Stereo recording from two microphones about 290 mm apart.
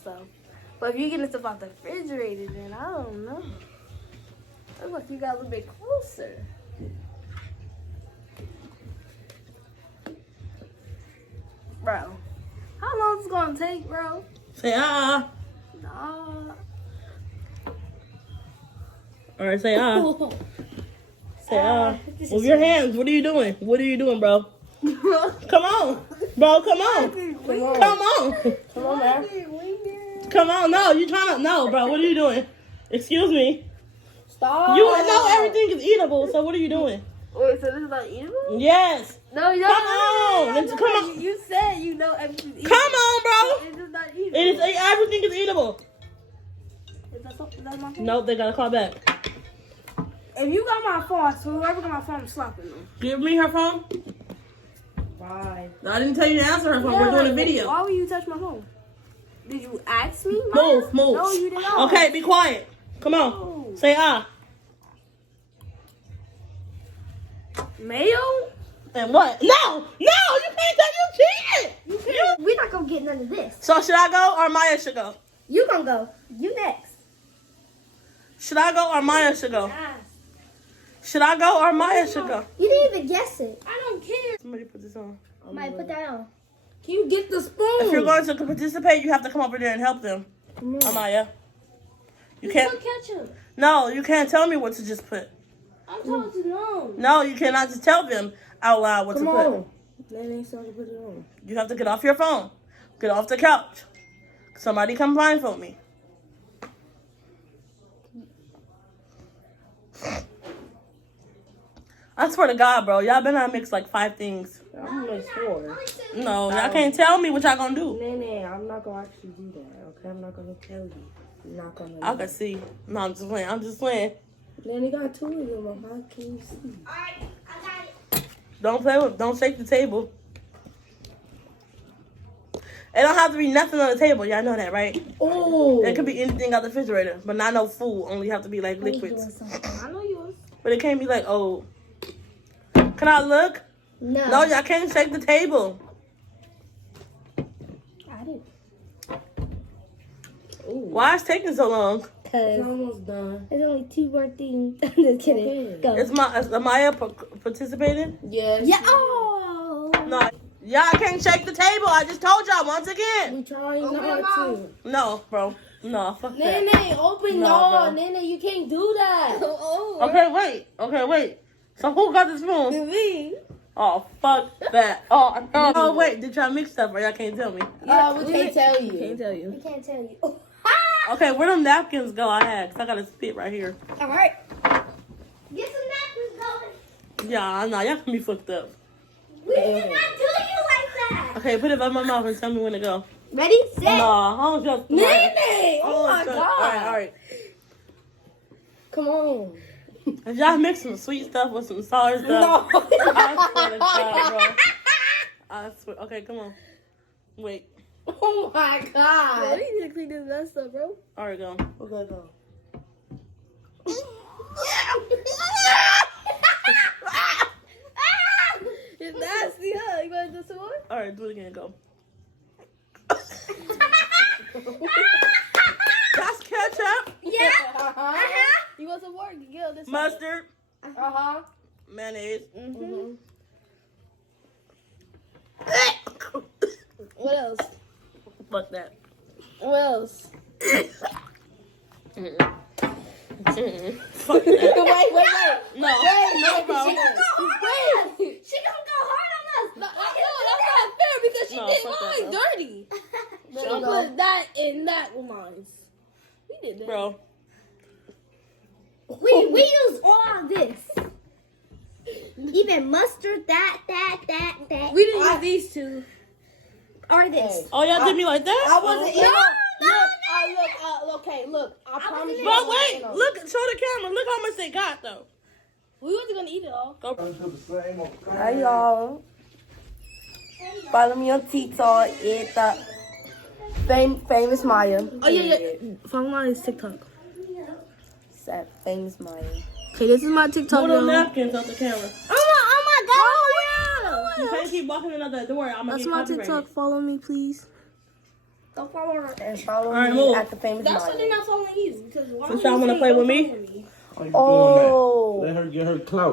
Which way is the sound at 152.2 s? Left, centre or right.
Left.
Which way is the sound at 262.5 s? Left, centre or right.
Left.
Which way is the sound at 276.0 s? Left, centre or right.
Right.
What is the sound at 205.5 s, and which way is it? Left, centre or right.
Speech, centre.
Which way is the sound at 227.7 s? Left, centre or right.
Centre.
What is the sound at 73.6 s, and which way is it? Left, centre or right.
Speech, centre.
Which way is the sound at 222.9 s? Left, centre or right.
Centre.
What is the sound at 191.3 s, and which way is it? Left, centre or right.
Speech, centre.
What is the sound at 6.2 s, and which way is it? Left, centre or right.
A woman's voice, centre.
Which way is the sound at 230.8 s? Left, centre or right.
Left.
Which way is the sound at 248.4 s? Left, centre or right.
Left.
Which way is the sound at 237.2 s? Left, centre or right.
Centre.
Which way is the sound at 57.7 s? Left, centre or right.
Centre.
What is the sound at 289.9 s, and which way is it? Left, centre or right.
Speech, centre.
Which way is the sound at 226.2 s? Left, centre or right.
Centre.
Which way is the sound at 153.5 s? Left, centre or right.
Left.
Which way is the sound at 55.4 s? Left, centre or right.
Centre.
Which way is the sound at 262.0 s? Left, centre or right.
Centre.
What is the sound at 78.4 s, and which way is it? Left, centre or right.
Speech, centre.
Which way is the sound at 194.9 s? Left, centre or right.
Left.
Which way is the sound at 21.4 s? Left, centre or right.
Right.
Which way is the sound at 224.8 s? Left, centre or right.
Left.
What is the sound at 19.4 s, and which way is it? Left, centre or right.
Speech, centre.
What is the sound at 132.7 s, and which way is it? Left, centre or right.
Speech, centre.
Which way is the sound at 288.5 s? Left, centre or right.
Centre.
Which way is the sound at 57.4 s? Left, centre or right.
Centre.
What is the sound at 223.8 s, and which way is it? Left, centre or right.
Giggle, left.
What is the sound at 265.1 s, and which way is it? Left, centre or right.
A woman's voice, left.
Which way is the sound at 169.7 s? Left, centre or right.
Centre.